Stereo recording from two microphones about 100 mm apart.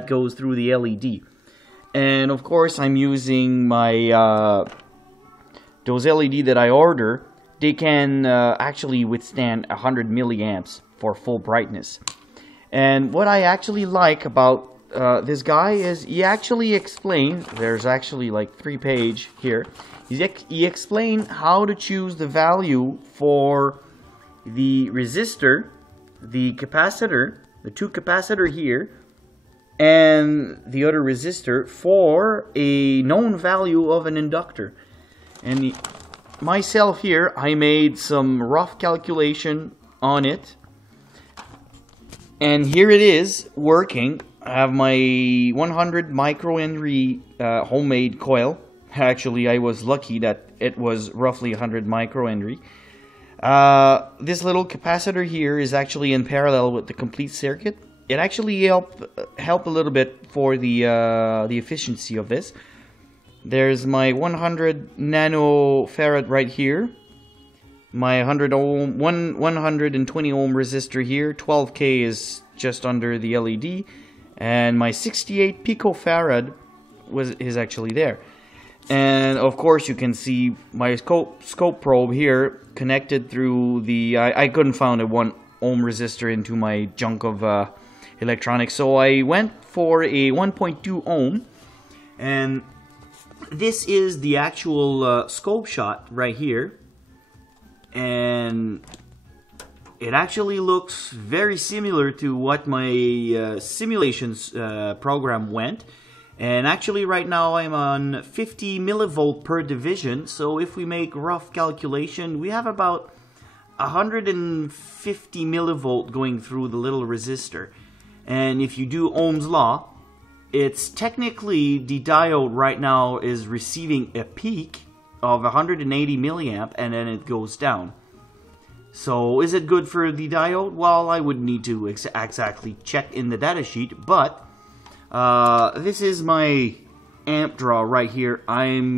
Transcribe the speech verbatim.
goes through the L E D. And of course I'm using my uh, those L E D that I order. They can uh, actually withstand one hundred milliamps for full brightness. And what I actually like about uh, this guy is he actually explains, there's actually like three page here, he, ex he explained how to choose the value for the resistor, the capacitor, the two capacitor here, and the other resistor for a known value of an inductor. And the, myself here, I made some rough calculation on it, and here it is working. I have my one hundred microhenry uh, homemade coil. Actually, I was lucky that it was roughly one hundred microhenry. Uh, this little capacitor here is actually in parallel with the complete circuit. It actually help help a little bit for the uh, the efficiency of this. There's my one hundred nanofarad right here, my one hundred ohm, one one hundred twenty ohm resistor here. twelve K is just under the L E D, and my sixty-eight picofarad was is actually there. And of course you can see my scope scope probe here connected through the. I, I couldn't find a one ohm resistor into my junk of uh, electronics, so I went for a one point two ohm, and this is the actual uh, scope shot right here, and it actually looks very similar to what my uh, simulations uh, program went. And actually right now I'm on fifty millivolt per division, so if we make rough calculation, we have about one hundred fifty millivolt going through the little resistor. And if you do Ohm's law, it's technically the diode right now is receiving a peak of one hundred eighty milliamp, and then it goes down. So is it good for the diode? Well, I would need to ex exactly check in the datasheet, but uh, this is my amp draw right here. I'm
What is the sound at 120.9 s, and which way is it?
Speech, centre (ahead or behind).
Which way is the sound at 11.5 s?
45° right (ahead or behind).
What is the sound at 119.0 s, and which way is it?
Speech, 5° left (ahead or behind).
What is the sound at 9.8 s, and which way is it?
Speech, 5° right (ahead or behind).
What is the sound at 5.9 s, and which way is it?
Speech, 45° right (ahead or behind).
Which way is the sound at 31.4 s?
Centre (ahead or behind).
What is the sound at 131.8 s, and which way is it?
Speech, 20° right (ahead or behind).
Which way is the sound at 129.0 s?
5° right (ahead or behind).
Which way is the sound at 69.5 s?
5° left (ahead or behind).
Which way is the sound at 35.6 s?
60° right (ahead or behind).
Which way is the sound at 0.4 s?
15° right (ahead or behind).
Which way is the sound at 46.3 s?
5° left (ahead or behind).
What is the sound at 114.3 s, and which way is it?
Speech, 15° right (ahead or behind).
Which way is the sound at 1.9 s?
45° right (ahead or behind).